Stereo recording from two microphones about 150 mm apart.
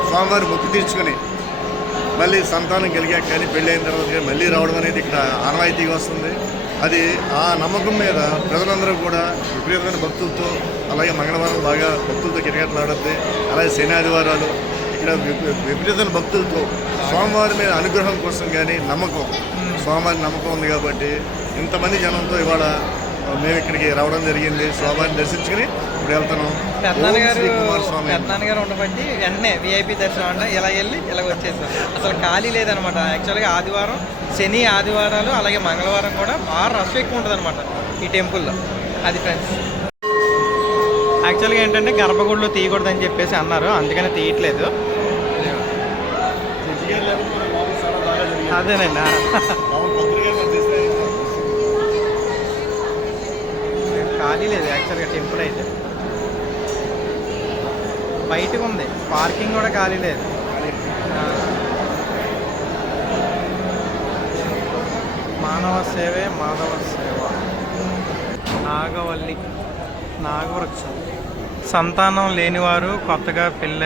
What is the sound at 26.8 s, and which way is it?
Speech, 10° left (ahead or behind).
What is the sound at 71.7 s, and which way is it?
Speech, 5° left (ahead or behind).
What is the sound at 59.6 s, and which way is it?
Speech, 5° left (ahead or behind).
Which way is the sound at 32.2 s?
5° left (ahead or behind).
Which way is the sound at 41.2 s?
5° right (ahead or behind).